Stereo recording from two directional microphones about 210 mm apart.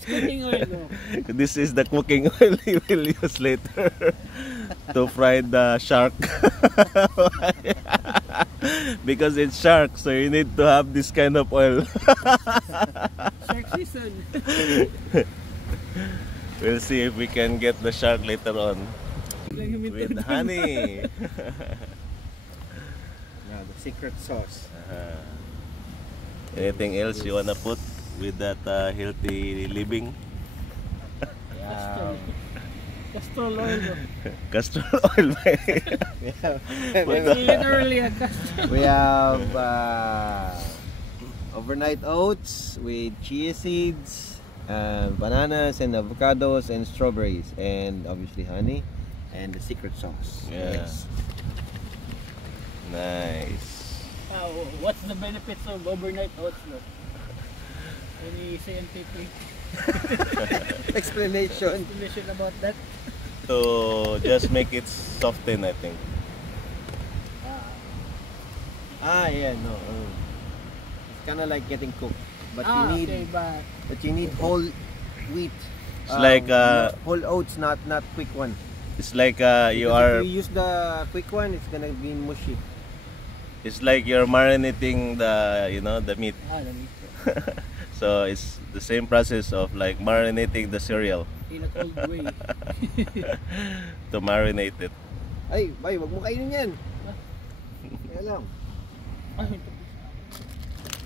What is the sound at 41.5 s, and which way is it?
Speech, 25° left (ahead or behind).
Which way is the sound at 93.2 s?
5° left (ahead or behind).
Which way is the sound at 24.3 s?
40° left (ahead or behind).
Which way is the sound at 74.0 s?
15° left (ahead or behind).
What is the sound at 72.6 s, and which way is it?
Speech, 50° right (ahead or behind).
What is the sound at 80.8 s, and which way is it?
Speech, 15° left (ahead or behind).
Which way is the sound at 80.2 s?
15° left (ahead or behind).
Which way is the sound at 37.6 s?
50° right (ahead or behind).